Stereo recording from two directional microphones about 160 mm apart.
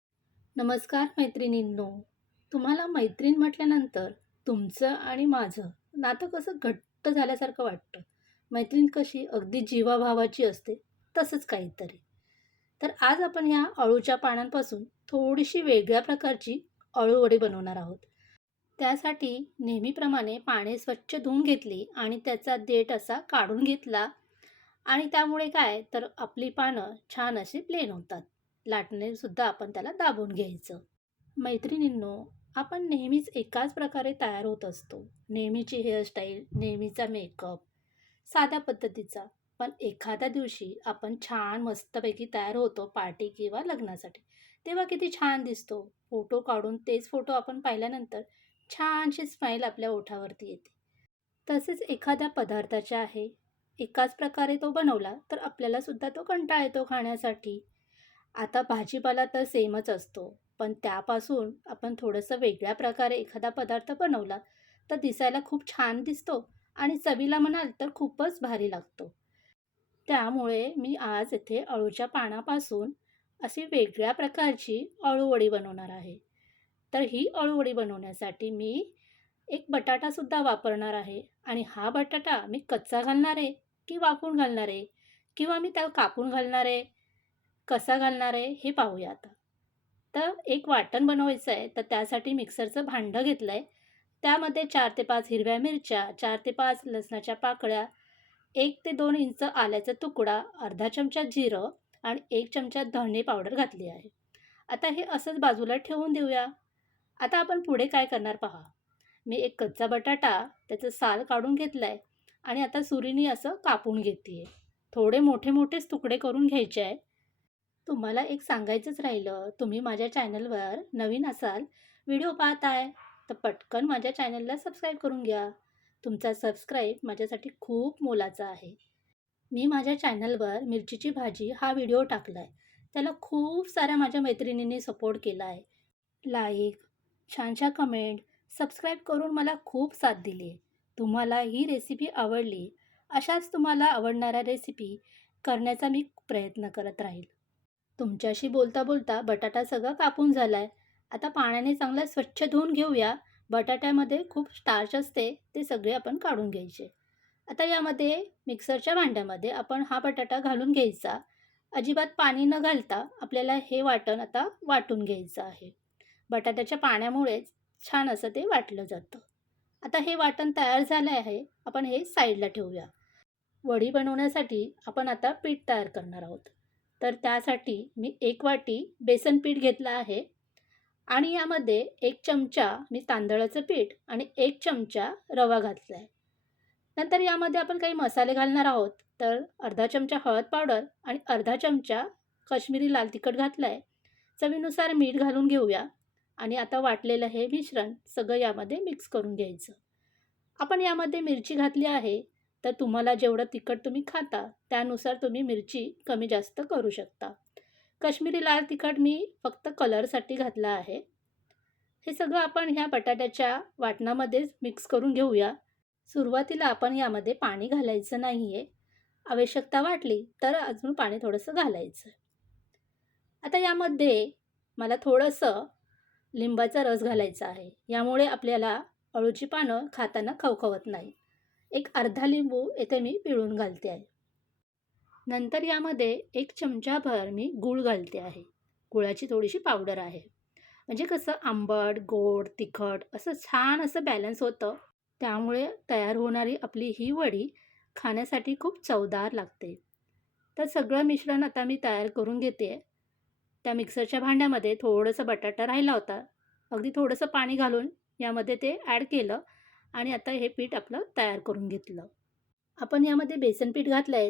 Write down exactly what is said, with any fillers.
नमस्कार मैत्रिणींनो. तुम्हाला मैत्रीण म्हटल्यानंतर तुमचं आणि माझं नातं कसं घट्ट झाल्यासारखं वाटतं. मैत्रीण कशी अगदी जीवाभावाची असते तसंच काहीतरी. तर आज आपण ह्या अळूच्या पानांपासून थोडीशी वेगळ्या प्रकारची अळूवडी बनवणार आहोत. त्यासाठी नेहमीप्रमाणे पाने स्वच्छ धुवून घेतली आणि त्याचा देठ असा काढून घेतला आणि त्यामुळे काय तर आपली पानं छान अशी प्लेन होतात. लाटणे सुद्धा आपण त्याला दाबून घ्यायचं. मैत्रिणींनो, आपण नेहमीच एकाच प्रकारे तयार होत असतो. नेहमीची हेअरस्टाईल, नेहमीचा मेकअप, साध्या पद्धतीचा. पण एखाद्या दिवशी आपण छान मस्तपैकी तयार होतो पार्टी किंवा लग्नासाठी, तेव्हा किती छान दिसतो. फोटो काढून तेच फोटो आपण पाहिल्यानंतर छानशी स्माईल आपल्या ओठावरती येते. तसेच एखाद्या पदार्थाचे आहे, एकाच प्रकारे तो बनवला तर आपल्यालासुद्धा तो कंटाळा येतो खाण्यासाठी. आता भाजीपाला तर सेमच असतो, पण त्यापासून आपण थोडंसं वेगळ्या प्रकारे एखादा पदार्थ बनवला तर दिसायला खूप छान दिसतो आणि चवीला म्हणाल तर खूपच भारी लागतो. त्यामुळे मी आज इथे अळूच्या पानापासून अशी वेगळ्या प्रकारची अळूवडी बनवणार आहे. तर ही अळूवडी बनवण्यासाठी मी एक बटाटासुद्धा वापरणार आहे. आणि हा बटाटा मी कच्चा घालणार आहे की वाफवून घालणार आहे किंवा मी त्याला कापून घालणार आहे, कसा घालणार आहे हे पाहूया आता. तर एक वाटण बनवायचं आहे. तर त्यासाठी मिक्सरचं भांडं घेतलं आहे. त्यामध्ये चार ते पाच हिरव्या मिरच्या, चार ते पाच लसणाच्या पाकळ्या, एक ते दोन इंच आल्याचा तुकडा, अर्धा चमचा जिरं आणि एक चमचा धणे पावडर घातली आहे. आता हे असंच बाजूला ठेवून देऊया. आता आपण पुढे काय करणार पहा. मी एक कच्चा बटाटा त्याचं साल काढून घेतलं आहे आणि आता सुरीने असं कापून घेते आहे. थोडे मोठे मोठेच तुकडे करून घ्यायचे आहे. तुम्हाला एक सांगायचंच राहिलं, तुम्ही माझ्या चॅनलवर नवीन असाल, व्हिडिओ पाहत आहे तर पटकन माझ्या चॅनलला सबस्क्राईब करून घ्या. तुमचा सबस्क्राईब माझ्यासाठी खूप मोलाचा आहे. मी माझ्या चॅनलवर मिरचीची भाजी हा व्हिडिओ टाकला आहे. त्याला खूप साऱ्या माझ्या मैत्रिणींनी सपोर्ट केला आहे. लाईक, छानशा कमेंट, सबस्क्राईब करून मला खूप साथ दिली आहे. तुम्हाला ही रेसिपी आवडली, अशाच तुम्हाला आवडणाऱ्या रेसिपी करण्याचा मी प्रयत्न करत राहील. तुमच्याशी बोलता बोलता बटाटा सगळा कापून झाला आहे. आता पाण्याने चांगला स्वच्छ धुवून घेऊया. बटाट्यामध्ये खूप स्टार्च असते, ते सगळे आपण काढून घ्यायचे. आता यामध्ये मिक्सरच्या भांड्यामध्ये आपण हा बटाटा घालून घ्यायचा. अजिबात पाणी न घालता आपल्याला हे वाटण आता वाटून घ्यायचं आहे. बटाट्याच्या पाण्यामुळेच छान असं ते वाटलं जातं. आता हे वाटण तयार झालं आहे. आपण हे साईडला ठेवूया. वडी बनवण्यासाठी आपण आता पीठ तयार करणार आहोत. तर त्यासाठी मी एक वाटी बेसन पीठ घेतलं आहे आणि यामध्ये एक चमचा मी तांदळाचं पीठ आणि एक चमचा रवा घातला आहे. नंतर यामध्ये आपण काही मसाले घालणार आहोत. तर अर्धा चमचा हळद पावडर आणि अर्धा चमचा काश्मीरी लाल तिखट घातलं आहे. चवीनुसार मीठ घालून घेऊया आणि आता वाटलेलं हे मिश्रण सगळं यामध्ये मिक्स करून घ्यायचं. आपण यामध्ये मिरची घातली आहे, तर तुम्हाला जेवढं तिखट तुम्ही खाता त्यानुसार तुम्ही मिरची कमी जास्त करू शकता. काश्मीरी लाल तिखट मी फक्त कलरसाठी घातला आहे. हे सगळं आपण ह्या बटाट्याच्या वाटणामध्येच मिक्स करून घेऊया. सुरुवातीला आपण यामध्ये पाणी घालायचं नाही आहे. आवश्यकता वाटली तर अजून पाणी थोडंसं घालायचं. आता यामध्ये मला थोडंसं लिंबाचा रस घालायचा आहे. यामुळे आपल्याला अळूची पानं खाताना खवखवत नाही. एक अर्धा लिंबू येथे मी पिळून घालते आहे. नंतर यामध्ये एक चमचाभर मी गूळ घालते आहे. गुळाची थोडीशी पावडर आहे. म्हणजे कसं आंबट, गोड, तिखट असं छान असं बॅलन्स होतं. त्यामुळे तयार होणारी आपली ही वडी खाण्यासाठी खूप चवदार लागते. तर सगळं मिश्रण आता मी तयार करून घेते. त्या मिक्सरच्या भांड्यामध्ये थोडंसं बटाटा राहिला होता, अगदी थोडंसं पाणी घालून यामध्ये ते ॲड केलं आणि आता हे पीठ आपलं तयार करून घेतलं. आपण यामध्ये बेसन पीठ घातलं आहे,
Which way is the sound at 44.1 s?
30° left (ahead or behind).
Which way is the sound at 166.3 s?
20° left (ahead or behind).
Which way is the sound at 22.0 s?
20° left (ahead or behind).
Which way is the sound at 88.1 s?
15° left (ahead or behind).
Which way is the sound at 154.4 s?
15° left (ahead or behind).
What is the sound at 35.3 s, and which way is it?
A woman's voice, 25° left (ahead or behind).